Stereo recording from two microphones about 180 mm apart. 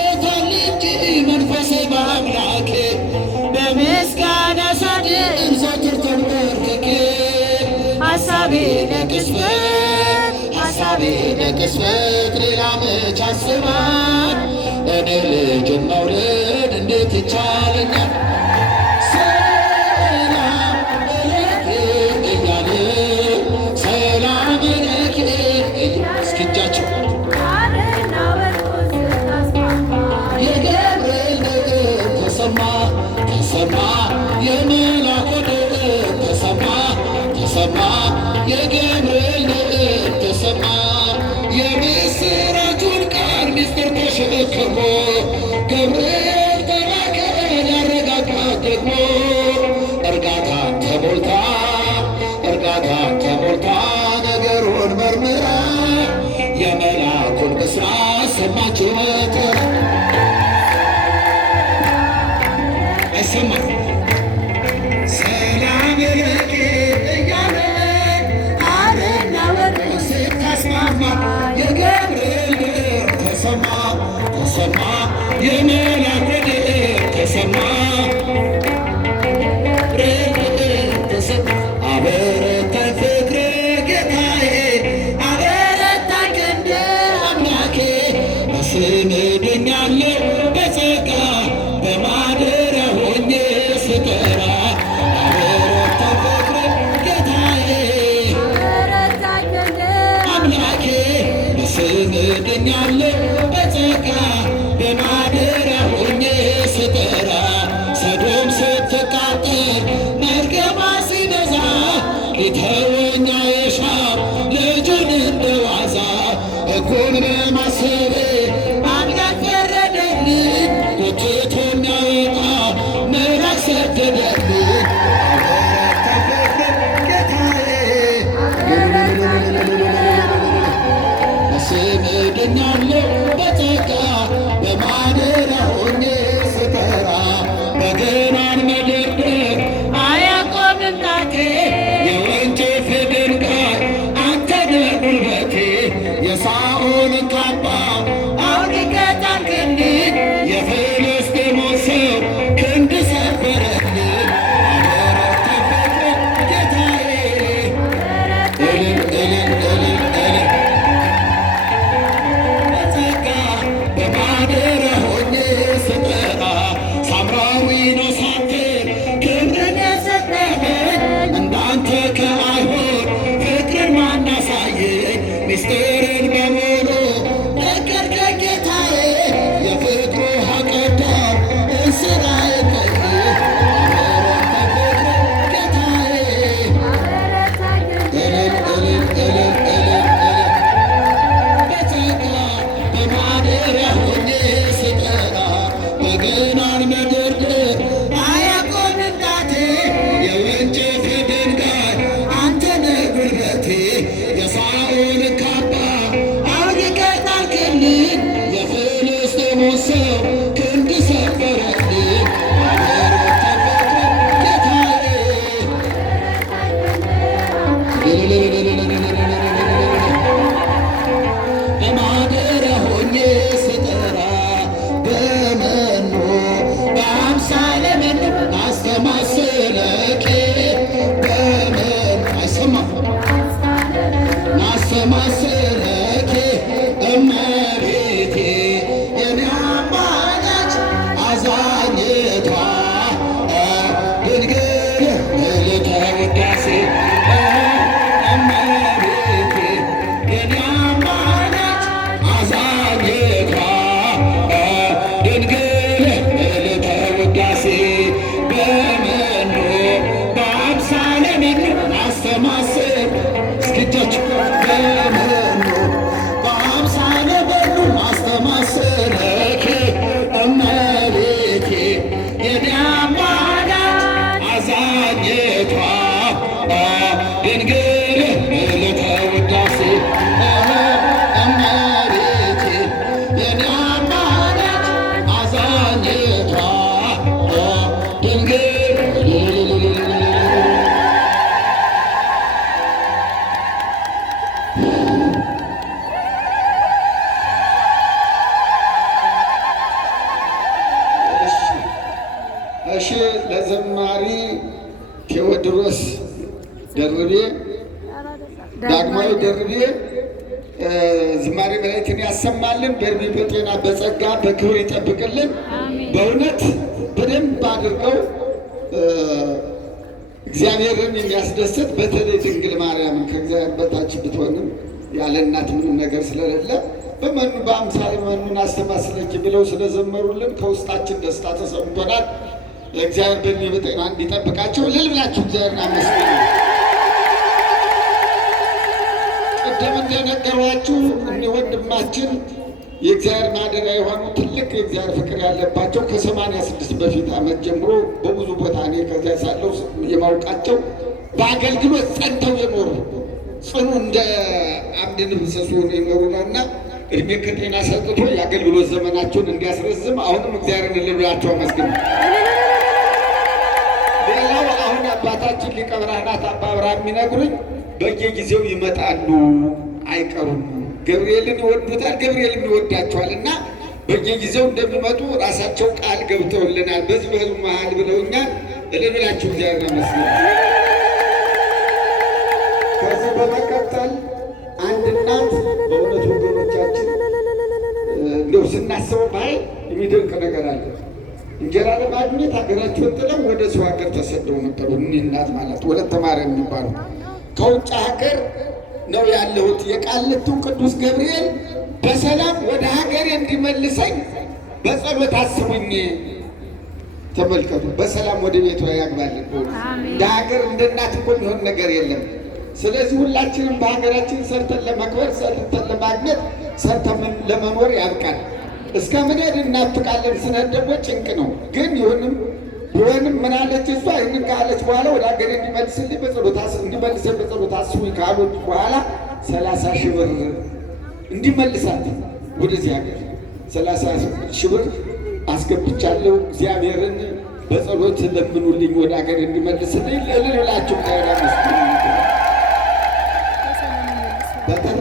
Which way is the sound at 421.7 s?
25° right (ahead or behind).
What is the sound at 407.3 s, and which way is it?
A woman's voice, 25° right (ahead or behind).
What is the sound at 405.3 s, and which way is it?
Speech, 65° right (ahead or behind).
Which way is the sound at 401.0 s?
30° right (ahead or behind).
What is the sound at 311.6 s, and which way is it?
A man's voice, 30° right (ahead or behind).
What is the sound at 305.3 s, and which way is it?
A man's voice, 35° right (ahead or behind).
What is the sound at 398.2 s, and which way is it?
A man's voice, 50° left (ahead or behind).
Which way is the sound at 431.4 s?
25° right (ahead or behind).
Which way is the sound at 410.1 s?
20° right (ahead or behind).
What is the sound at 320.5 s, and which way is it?
A man's voice, 30° right (ahead or behind).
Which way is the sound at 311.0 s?
50° right (ahead or behind).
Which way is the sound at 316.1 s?
35° right (ahead or behind).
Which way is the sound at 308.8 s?
25° right (ahead or behind).